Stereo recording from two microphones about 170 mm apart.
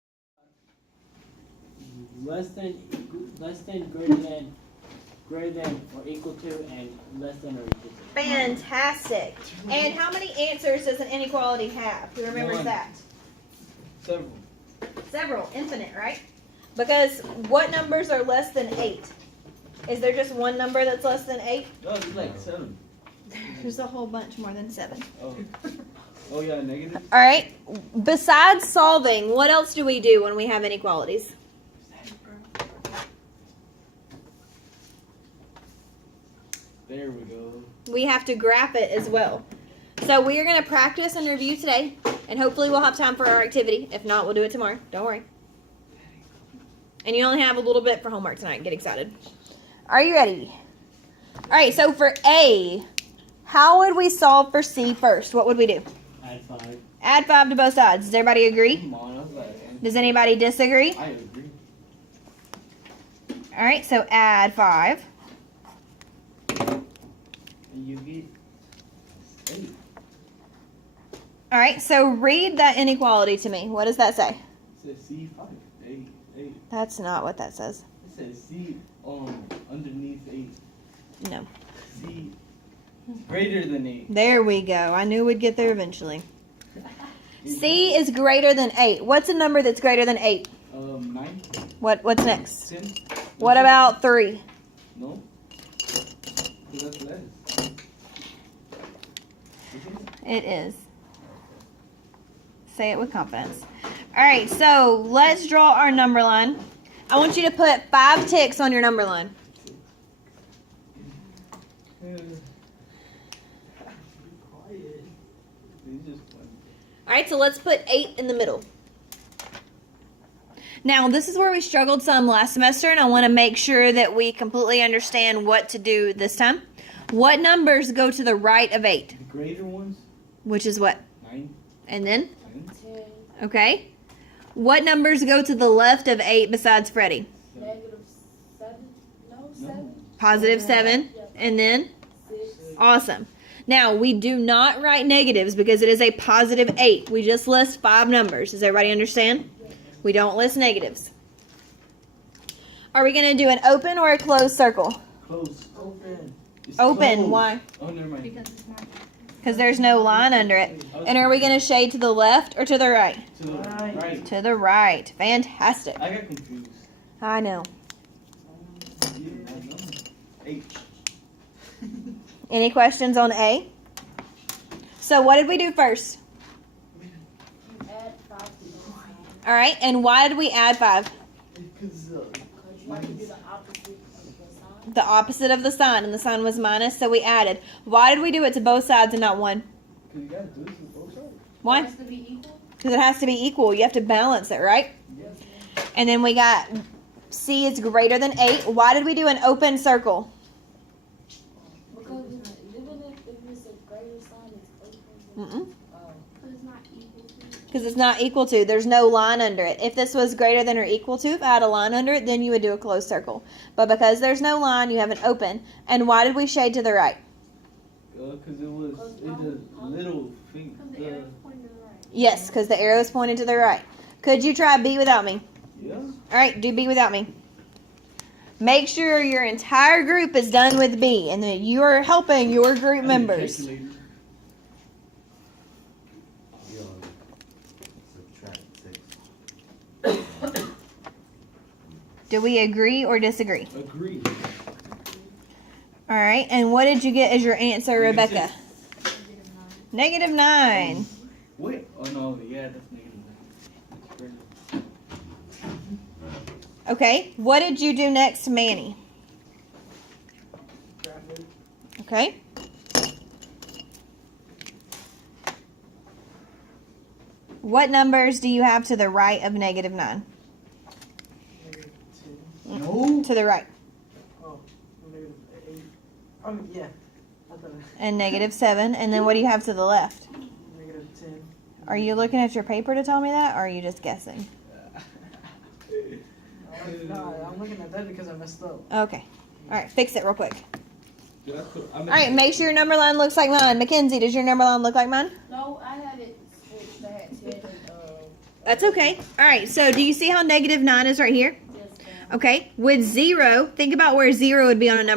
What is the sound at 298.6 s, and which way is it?
A woman's voice, 30° right (ahead or behind).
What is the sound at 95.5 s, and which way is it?
Clink, 35° left (ahead or behind).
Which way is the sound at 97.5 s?
35° left (ahead or behind).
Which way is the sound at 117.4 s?
30° right (ahead or behind).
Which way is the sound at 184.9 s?
35° right (ahead or behind).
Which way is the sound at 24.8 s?
55° left (ahead or behind).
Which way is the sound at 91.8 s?
10° right (ahead or behind).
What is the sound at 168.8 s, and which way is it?
Cutlery, 35° left (ahead or behind).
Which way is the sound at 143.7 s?
40° right (ahead or behind).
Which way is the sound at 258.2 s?
40° right (ahead or behind).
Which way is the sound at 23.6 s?
25° left (ahead or behind).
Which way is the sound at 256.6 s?
40° right (ahead or behind).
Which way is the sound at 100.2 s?
45° right (ahead or behind).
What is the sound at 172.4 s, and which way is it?
A woman's voice, 10° right (ahead or behind).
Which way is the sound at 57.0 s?
40° right (ahead or behind).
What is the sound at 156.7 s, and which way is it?
Speech, 40° right (ahead or behind).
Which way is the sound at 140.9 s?
60° right (ahead or behind).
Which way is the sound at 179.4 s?
35° right (ahead or behind).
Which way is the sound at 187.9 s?
35° right (ahead or behind).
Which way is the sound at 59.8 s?
45° right (ahead or behind).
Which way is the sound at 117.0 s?
30° right (ahead or behind).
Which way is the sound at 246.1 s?
40° right (ahead or behind).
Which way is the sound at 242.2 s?
50° right (ahead or behind).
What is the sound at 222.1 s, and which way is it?
A woman's voice, 30° right (ahead or behind).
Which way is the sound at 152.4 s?
35° right (ahead or behind).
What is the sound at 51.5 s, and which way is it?
A woman's voice, 30° right (ahead or behind).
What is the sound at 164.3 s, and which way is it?
A woman's voice, 50° right (ahead or behind).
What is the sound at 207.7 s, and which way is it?
A woman's voice, 30° right (ahead or behind).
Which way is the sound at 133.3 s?
60° right (ahead or behind).